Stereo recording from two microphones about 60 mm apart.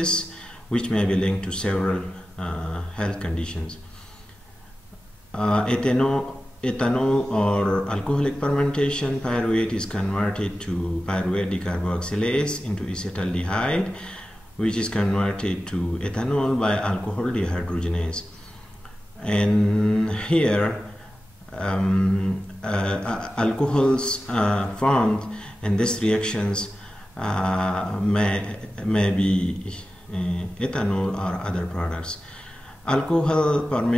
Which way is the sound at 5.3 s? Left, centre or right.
Centre.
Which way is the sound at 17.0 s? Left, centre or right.
Centre.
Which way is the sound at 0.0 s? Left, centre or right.
Centre.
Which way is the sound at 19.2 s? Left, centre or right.
Centre.